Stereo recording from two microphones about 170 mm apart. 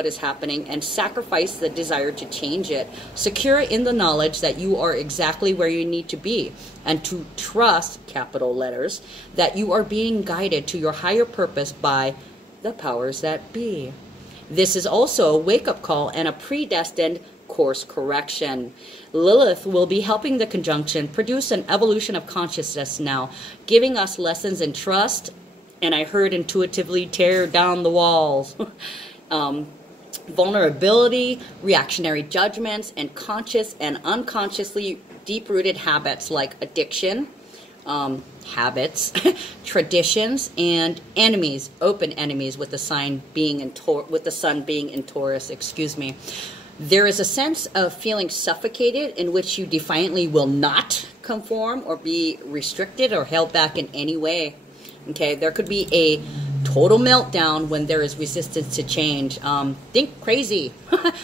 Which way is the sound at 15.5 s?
Centre (ahead or behind).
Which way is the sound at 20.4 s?
Centre (ahead or behind).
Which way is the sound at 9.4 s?
Centre (ahead or behind).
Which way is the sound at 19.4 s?
Centre (ahead or behind).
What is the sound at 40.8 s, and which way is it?
Speech, centre (ahead or behind).